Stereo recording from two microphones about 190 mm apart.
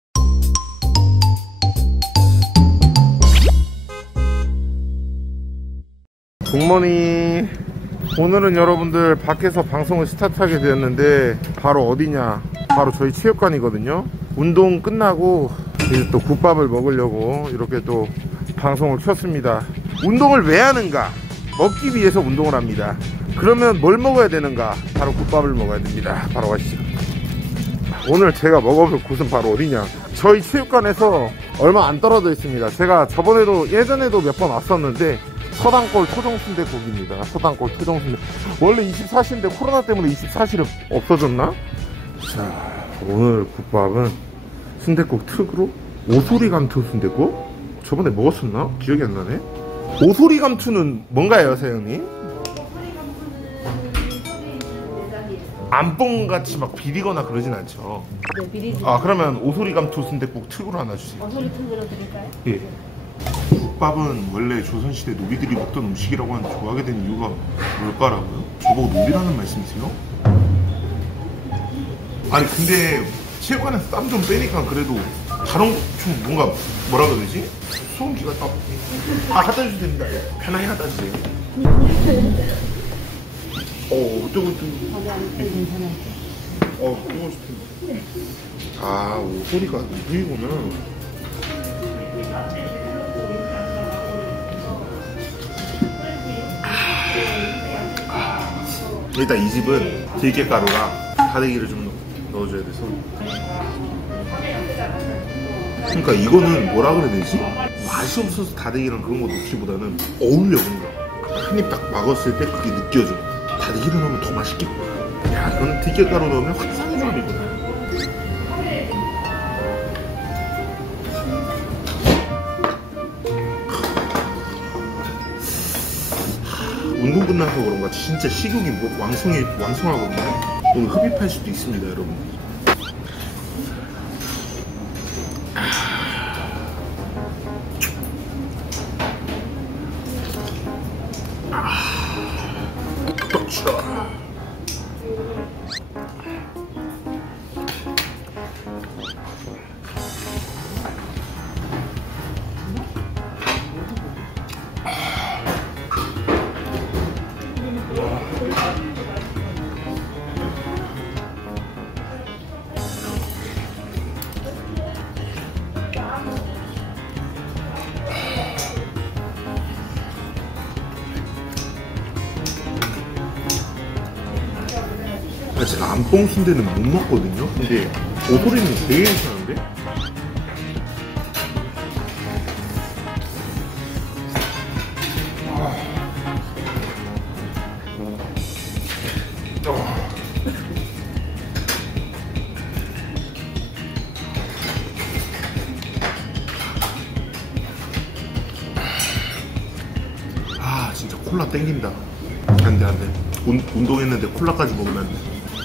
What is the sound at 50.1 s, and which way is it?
A man's voice, 20° right (ahead or behind).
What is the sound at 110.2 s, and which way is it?
Speech, centre (ahead or behind).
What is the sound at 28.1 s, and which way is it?
Speech, 15° right (ahead or behind).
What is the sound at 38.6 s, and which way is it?
Speech, 40° right (ahead or behind).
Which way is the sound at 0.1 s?
Centre (ahead or behind).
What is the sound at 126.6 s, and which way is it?
Speech, centre (ahead or behind).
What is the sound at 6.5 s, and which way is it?
Speech, 5° right (ahead or behind).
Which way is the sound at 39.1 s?
20° right (ahead or behind).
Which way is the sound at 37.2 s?
20° right (ahead or behind).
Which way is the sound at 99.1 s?
Centre (ahead or behind).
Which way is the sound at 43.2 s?
15° right (ahead or behind).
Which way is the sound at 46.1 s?
Centre (ahead or behind).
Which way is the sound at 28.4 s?
5° right (ahead or behind).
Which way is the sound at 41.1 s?
Centre (ahead or behind).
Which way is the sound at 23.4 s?
15° right (ahead or behind).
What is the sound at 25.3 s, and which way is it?
Speech, 15° right (ahead or behind).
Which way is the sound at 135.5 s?
Centre (ahead or behind).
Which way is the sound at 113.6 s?
Centre (ahead or behind).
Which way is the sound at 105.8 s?
Centre (ahead or behind).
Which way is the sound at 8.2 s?
15° right (ahead or behind).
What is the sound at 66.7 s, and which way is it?
Speech, centre (ahead or behind).